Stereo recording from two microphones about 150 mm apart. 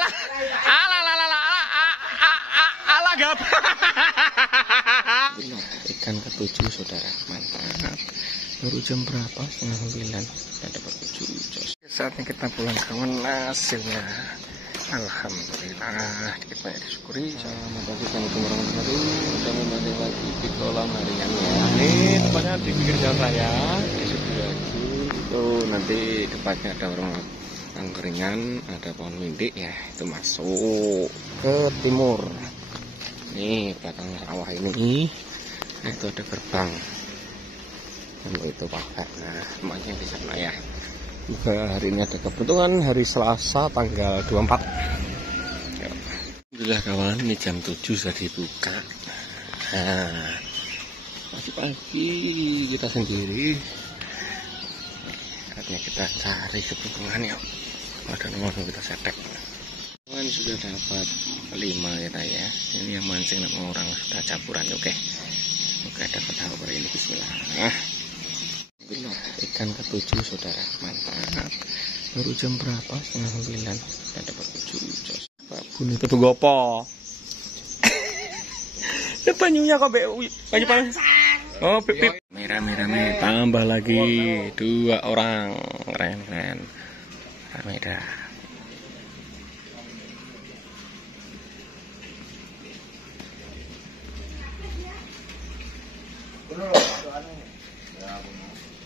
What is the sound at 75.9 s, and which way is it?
Speech, centre (ahead or behind).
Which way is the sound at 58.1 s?
15° right (ahead or behind).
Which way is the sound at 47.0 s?
15° right (ahead or behind).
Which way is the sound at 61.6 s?
Centre (ahead or behind).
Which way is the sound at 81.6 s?
10° right (ahead or behind).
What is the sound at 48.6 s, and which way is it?
Speech, 30° right (ahead or behind).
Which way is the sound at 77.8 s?
Centre (ahead or behind).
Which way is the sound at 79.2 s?
5° left (ahead or behind).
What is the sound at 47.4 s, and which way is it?
Speech, 5° right (ahead or behind).